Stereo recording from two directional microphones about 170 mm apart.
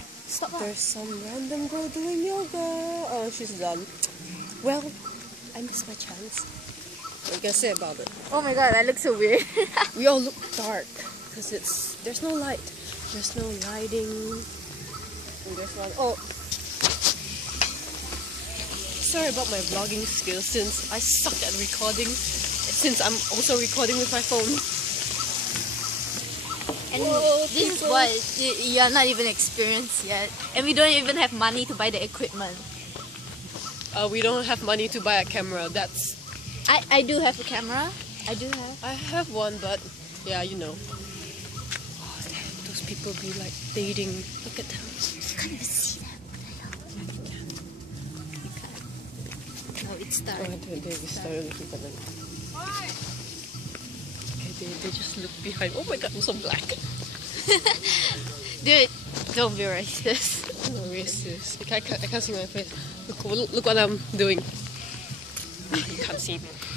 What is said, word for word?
Stop that. There's some random girl doing yoga. Oh, she's done. Well, I missed my chance. What are you gonna say about it? Oh my god, I look so weird. We all look dark because it's there's no light. There's no lighting. And there's one. Oh, sorry about my vlogging skills since I suck at recording. Since I'm also recording with my phone. And whoa, this people. is what you are not even experienced yet, and we don't even have money to buy the equipment. Uh, we don't have money to buy a camera. That's. I I do have a camera. I do have. I have one, but yeah, you know. Oh, those people be like dating. Look at them. I can't even see them. No, it's dark. Oh, they, they started looking at them. They, they just look behind. Oh my god, I'm so black. Dude, don't be racist. I'm not racist. I can't, I can't see my face. Look, look what I'm doing. You can't see me.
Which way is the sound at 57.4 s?
30° left (ahead or behind).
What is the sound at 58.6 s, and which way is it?
Speech, 30° left (ahead or behind).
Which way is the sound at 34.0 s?
5° left (ahead or behind).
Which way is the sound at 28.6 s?
25° right (ahead or behind).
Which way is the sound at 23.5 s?
5° left (ahead or behind).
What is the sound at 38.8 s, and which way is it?
Speech, 5° left (ahead or behind).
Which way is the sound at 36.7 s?
35° left (ahead or behind).